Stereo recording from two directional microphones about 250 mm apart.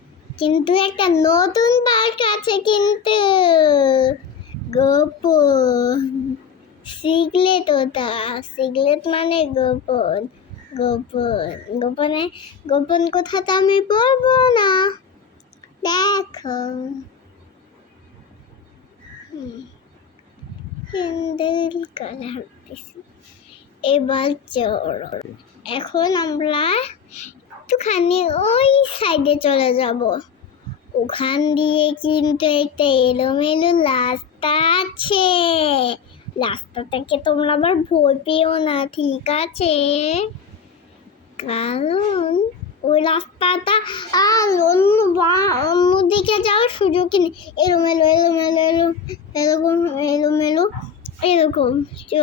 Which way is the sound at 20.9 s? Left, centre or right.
Centre.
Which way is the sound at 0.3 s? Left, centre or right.
Left.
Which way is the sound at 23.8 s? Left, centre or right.
Left.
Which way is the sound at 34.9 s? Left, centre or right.
Left.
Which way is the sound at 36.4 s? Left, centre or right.
Centre.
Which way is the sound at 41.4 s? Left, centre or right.
Left.